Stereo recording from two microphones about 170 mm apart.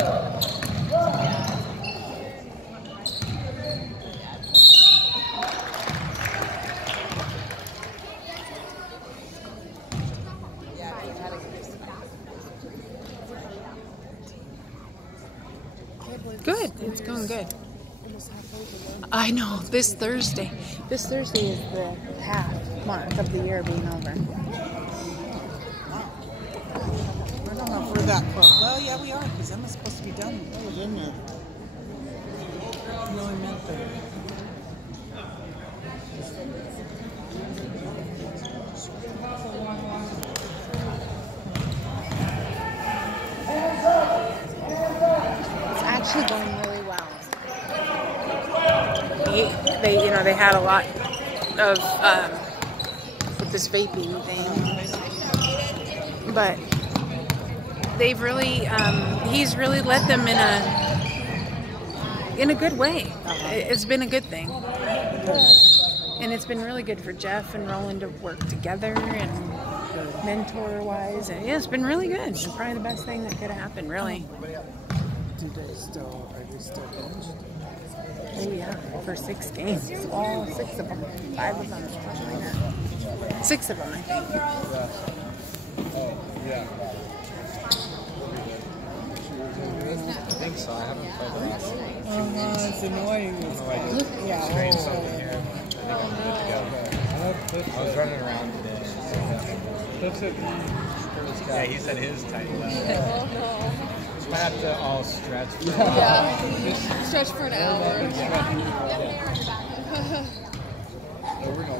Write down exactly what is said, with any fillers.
Good. It's going good. I know. This Thursday. This Thursday is the half month of the year being over. I don't know if we're that close. Well, yeah, we are, because Emma's supposed to be done. I was in there. No, I meant that. Actually going really well. They, they, you know, they had a lot of um, with this vaping thing, but they've really, um, he's really led them in a in a good way. It's been a good thing, and it's been really good for Jeff and Roland to work together and mentor-wise. And yeah, it's been really good. It's probably the best thing that could have happened, really. Do they still, are they still finished? Oh yeah, for six games. All six of them. Five of them. Something like that. Six of them, I think. Oh, yeah. I think so. I haven't played the last one. Oh no, it's annoying. It's yeah. Strange something here. I think I'm good to go. I was running around today. That's it. Yeah, he said his tightened up. Oh no. I have to all stretch for yeah. a while. Yeah, stretch for an hour. Yeah.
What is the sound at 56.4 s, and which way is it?
A woman's voice, 15° right (ahead or behind).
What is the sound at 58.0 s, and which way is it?
Speech, 5° left (ahead or behind).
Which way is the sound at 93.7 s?
50° right (ahead or behind).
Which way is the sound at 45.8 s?
20° right (ahead or behind).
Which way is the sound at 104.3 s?
20° left (ahead or behind).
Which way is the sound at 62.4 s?
10° right (ahead or behind).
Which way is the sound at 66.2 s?
5° right (ahead or behind).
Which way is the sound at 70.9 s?
10° right (ahead or behind).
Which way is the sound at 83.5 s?
10° right (ahead or behind).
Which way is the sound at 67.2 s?
5° right (ahead or behind).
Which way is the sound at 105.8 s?
50° left (ahead or behind).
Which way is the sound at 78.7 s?
15° right (ahead or behind).